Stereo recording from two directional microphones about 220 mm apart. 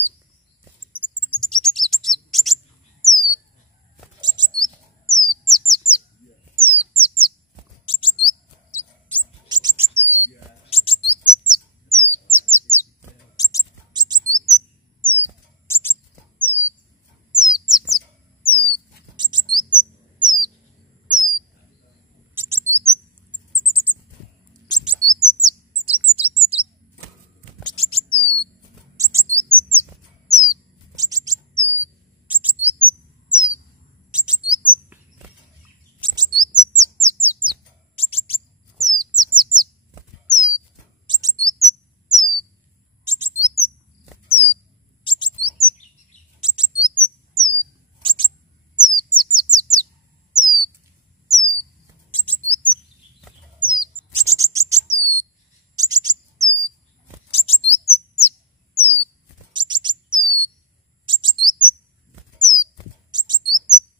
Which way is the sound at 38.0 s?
25° left (ahead or behind).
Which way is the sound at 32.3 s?
5° right (ahead or behind).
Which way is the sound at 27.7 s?
25° left (ahead or behind).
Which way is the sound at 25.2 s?
20° right (ahead or behind).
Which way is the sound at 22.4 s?
10° right (ahead or behind).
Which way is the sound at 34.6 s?
5° right (ahead or behind).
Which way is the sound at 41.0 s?
20° right (ahead or behind).